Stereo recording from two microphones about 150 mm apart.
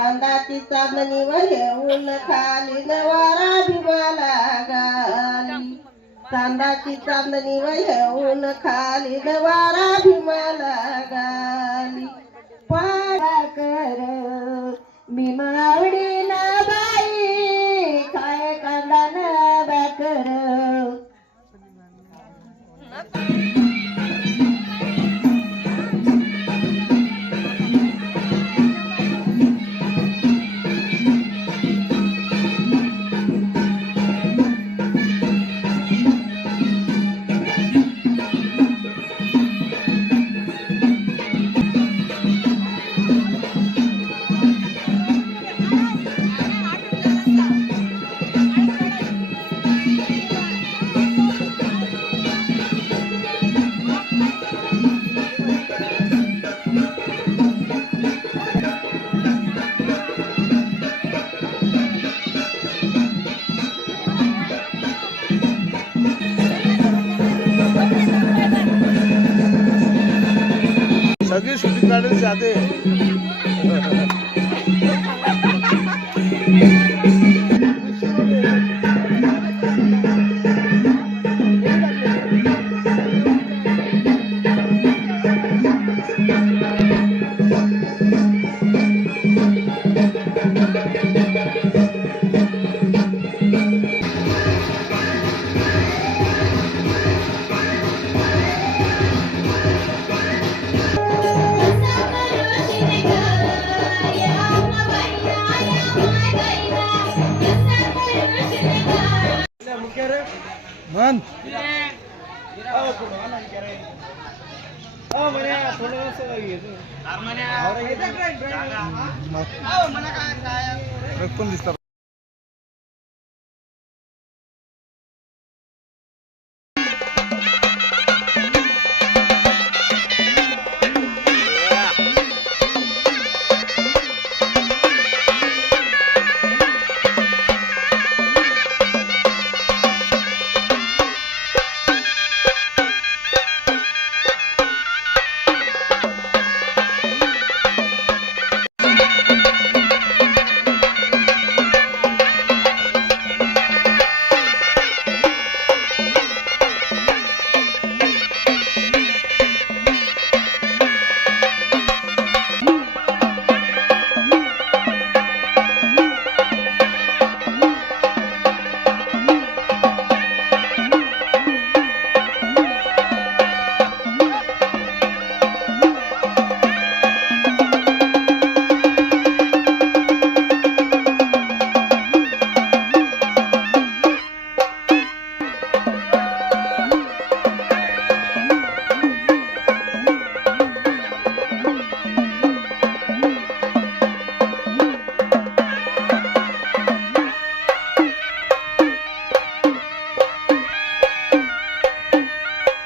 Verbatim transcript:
दातीचा मनीवर येऊन खाली नवारा भीमाला गाली चांदाची चांदणीवर येऊन खाली नवारा भीमाला गाली पाडा कर भीमावडी ना बाई काय कांदा ना बाकर सभी शूटिंग गार्डन से आते हैं। मन oh kumaha kere oh mana थोड़ा सा लगी है mana oh mana का saya रखून दिसता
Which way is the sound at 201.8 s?
40° right (ahead or behind).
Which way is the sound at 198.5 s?
15° right (ahead or behind).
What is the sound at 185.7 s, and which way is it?
Music, 35° right (ahead or behind).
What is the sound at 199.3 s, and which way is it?
Music, 30° right (ahead or behind).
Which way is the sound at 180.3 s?
20° right (ahead or behind).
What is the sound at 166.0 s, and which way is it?
Music, 15° right (ahead or behind).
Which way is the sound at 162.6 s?
20° right (ahead or behind).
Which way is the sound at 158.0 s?
30° left (ahead or behind).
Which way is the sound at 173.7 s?
20° right (ahead or behind).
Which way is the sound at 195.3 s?
15° right (ahead or behind).